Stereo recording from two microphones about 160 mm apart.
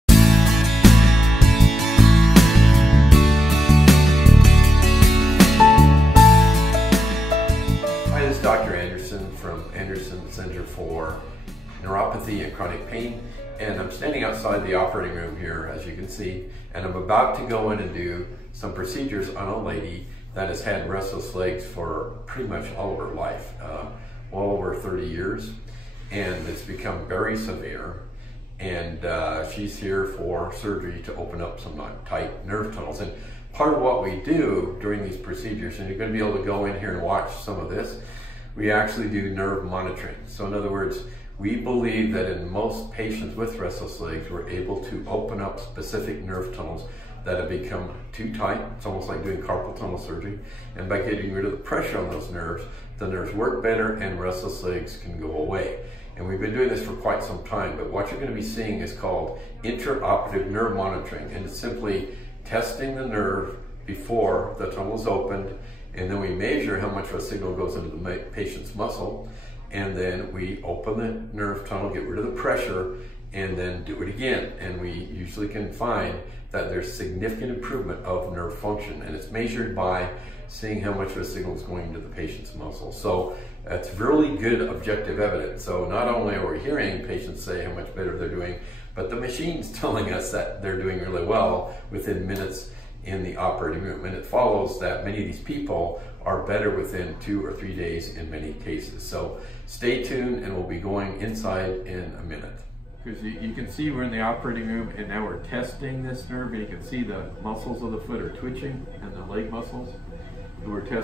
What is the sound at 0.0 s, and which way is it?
Music, centre (ahead or behind).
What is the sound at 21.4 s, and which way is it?
Speech, 5° right (ahead or behind).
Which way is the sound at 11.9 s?
5° right (ahead or behind).